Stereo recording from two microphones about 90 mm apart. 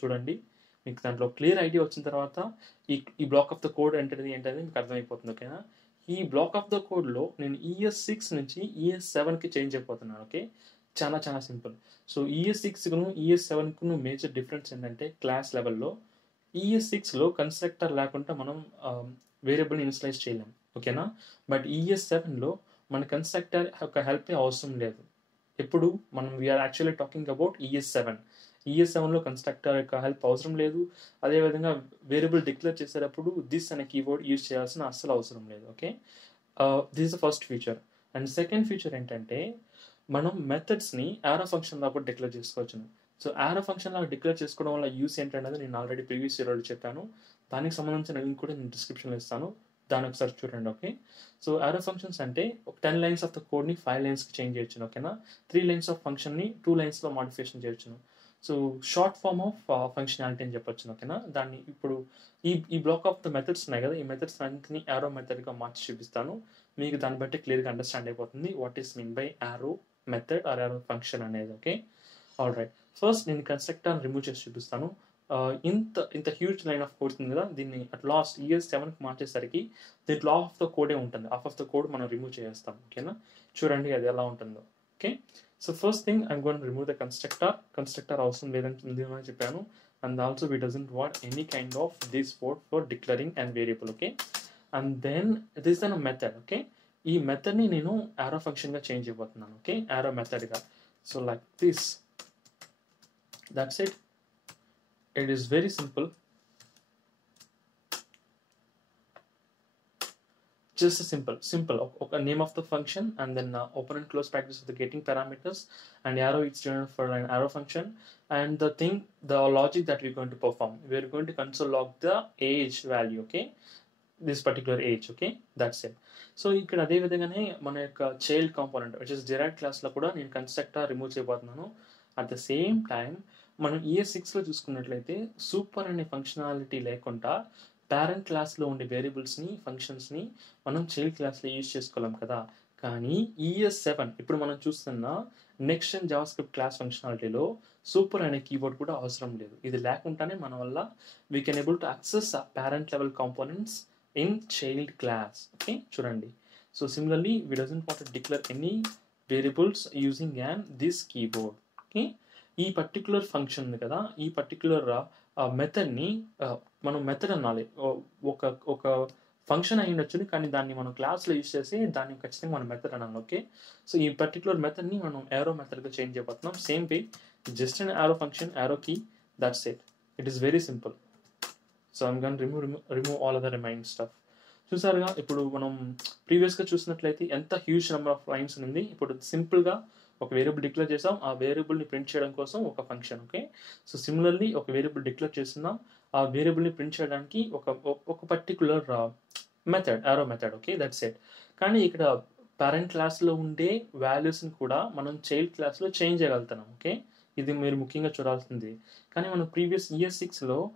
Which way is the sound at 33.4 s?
50° right (ahead or behind).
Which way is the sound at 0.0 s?
50° right (ahead or behind).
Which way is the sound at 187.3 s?
50° right (ahead or behind).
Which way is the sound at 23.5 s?
50° right (ahead or behind).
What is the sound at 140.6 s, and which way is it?
Speech, 45° right (ahead or behind).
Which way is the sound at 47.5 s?
50° right (ahead or behind).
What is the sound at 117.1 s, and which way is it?
Speech, 45° right (ahead or behind).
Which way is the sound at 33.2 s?
30° right (ahead or behind).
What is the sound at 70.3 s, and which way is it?
Speech, 50° right (ahead or behind).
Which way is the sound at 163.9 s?
50° right (ahead or behind).